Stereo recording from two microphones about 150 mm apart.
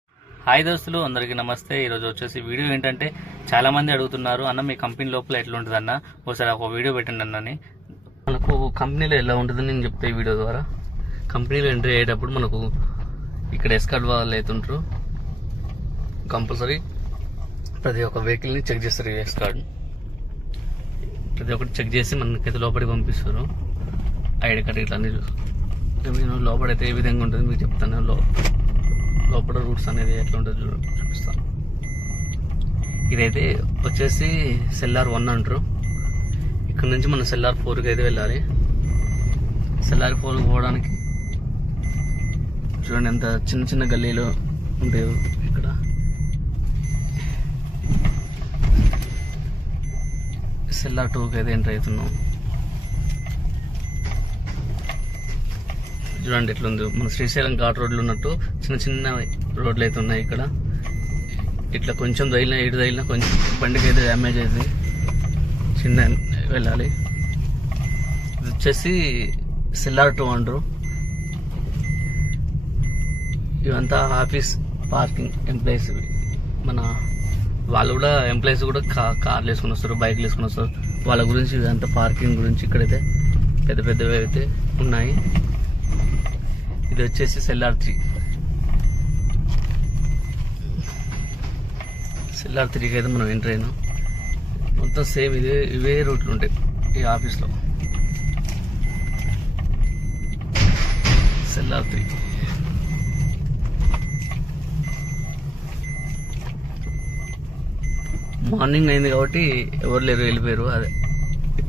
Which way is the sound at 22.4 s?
Centre (ahead or behind).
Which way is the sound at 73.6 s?
15° right (ahead or behind).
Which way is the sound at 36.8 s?
5° right (ahead or behind).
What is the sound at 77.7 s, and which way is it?
Speech, centre (ahead or behind).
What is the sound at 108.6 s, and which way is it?
Speech, 10° right (ahead or behind).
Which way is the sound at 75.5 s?
15° right (ahead or behind).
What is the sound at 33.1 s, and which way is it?
Speech, 5° right (ahead or behind).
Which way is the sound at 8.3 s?
Centre (ahead or behind).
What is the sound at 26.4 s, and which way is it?
Speech, centre (ahead or behind).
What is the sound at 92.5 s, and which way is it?
Speech, 5° right (ahead or behind).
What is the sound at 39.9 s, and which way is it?
Speech, 5° right (ahead or behind).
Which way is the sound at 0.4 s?
15° left (ahead or behind).